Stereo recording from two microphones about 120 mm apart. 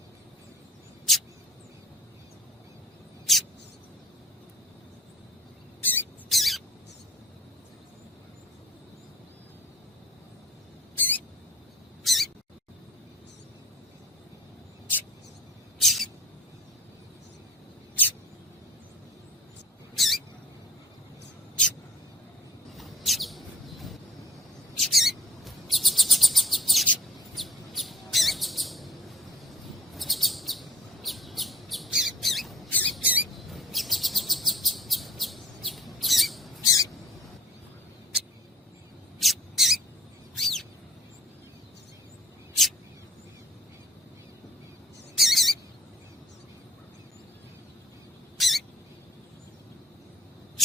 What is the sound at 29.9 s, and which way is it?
Chirp, centre (ahead or behind).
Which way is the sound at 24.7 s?
Centre (ahead or behind).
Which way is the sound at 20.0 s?
Centre (ahead or behind).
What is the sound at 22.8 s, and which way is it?
Bird, centre (ahead or behind).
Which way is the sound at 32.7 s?
15° left (ahead or behind).